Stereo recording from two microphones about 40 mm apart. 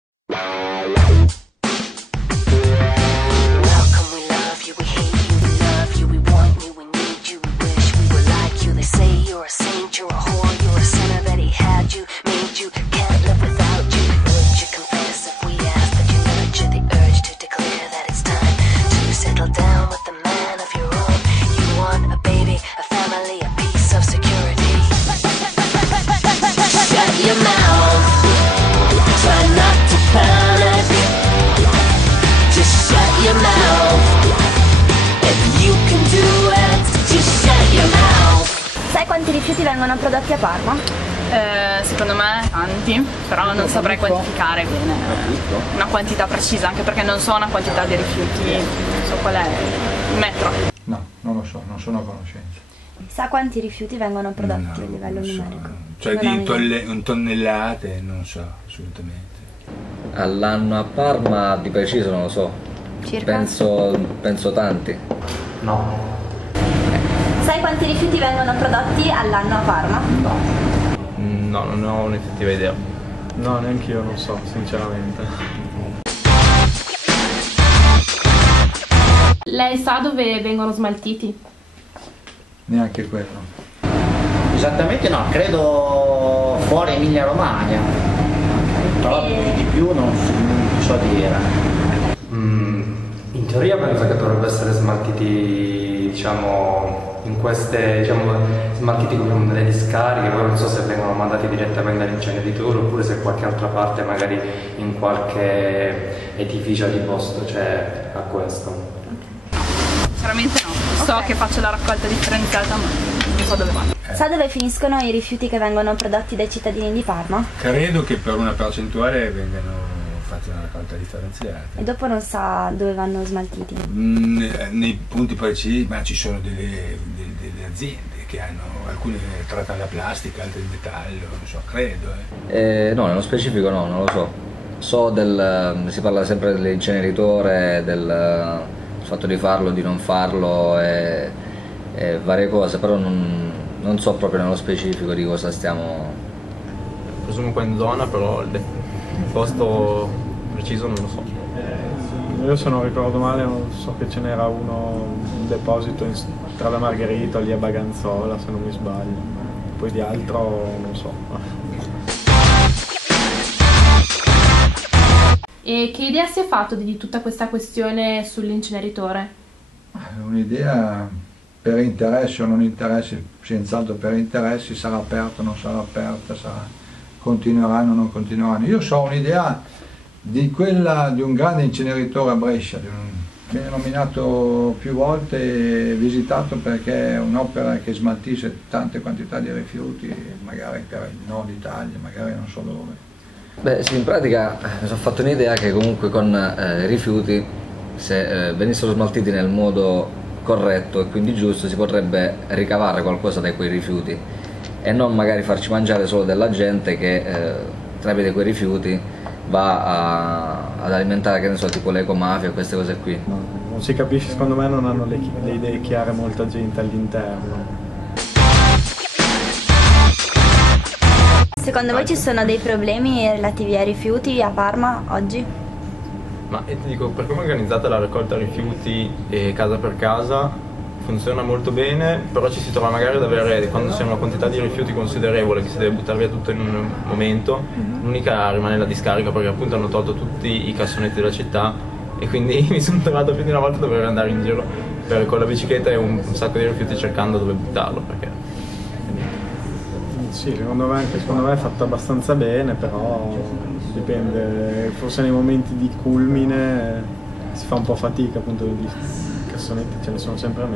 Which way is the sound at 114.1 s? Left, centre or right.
Right.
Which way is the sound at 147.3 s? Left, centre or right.
Right.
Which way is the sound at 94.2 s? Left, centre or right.
Right.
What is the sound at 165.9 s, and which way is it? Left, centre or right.
Speech, right.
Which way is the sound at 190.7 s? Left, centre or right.
Centre.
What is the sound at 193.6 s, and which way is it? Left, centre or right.
Speech, right.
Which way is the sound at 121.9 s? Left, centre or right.
Right.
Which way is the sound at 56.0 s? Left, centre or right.
Right.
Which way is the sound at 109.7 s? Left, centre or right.
Centre.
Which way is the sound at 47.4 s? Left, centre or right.
Centre.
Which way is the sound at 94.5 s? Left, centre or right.
Right.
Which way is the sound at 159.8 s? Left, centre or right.
Centre.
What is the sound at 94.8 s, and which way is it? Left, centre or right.
Mantra, right.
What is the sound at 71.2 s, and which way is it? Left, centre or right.
Speech, right.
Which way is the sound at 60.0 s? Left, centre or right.
Right.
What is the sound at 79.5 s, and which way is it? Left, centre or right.
A woman's voice, right.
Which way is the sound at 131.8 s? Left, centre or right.
Right.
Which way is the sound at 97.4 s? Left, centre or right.
Right.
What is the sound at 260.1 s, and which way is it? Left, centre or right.
Speech, centre.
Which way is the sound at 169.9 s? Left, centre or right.
Right.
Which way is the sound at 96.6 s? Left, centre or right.
Right.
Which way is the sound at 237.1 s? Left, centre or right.
Right.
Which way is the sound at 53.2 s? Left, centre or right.
Right.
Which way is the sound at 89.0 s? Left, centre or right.
Right.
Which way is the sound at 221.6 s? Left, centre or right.
Centre.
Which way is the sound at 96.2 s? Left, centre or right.
Right.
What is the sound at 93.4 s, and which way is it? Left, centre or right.
A man's voice, right.